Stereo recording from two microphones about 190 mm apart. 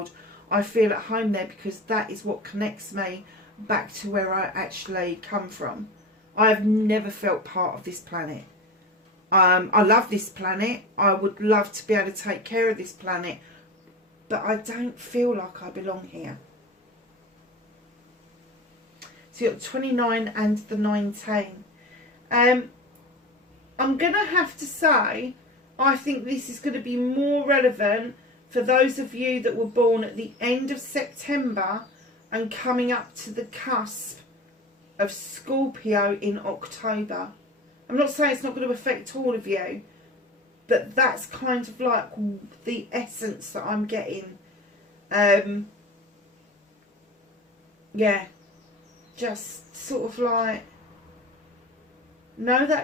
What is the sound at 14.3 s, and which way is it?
Speech, 40° right (ahead or behind).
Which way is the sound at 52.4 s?
45° right (ahead or behind).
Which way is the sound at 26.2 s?
45° right (ahead or behind).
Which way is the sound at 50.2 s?
45° right (ahead or behind).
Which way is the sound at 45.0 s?
40° right (ahead or behind).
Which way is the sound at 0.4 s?
50° right (ahead or behind).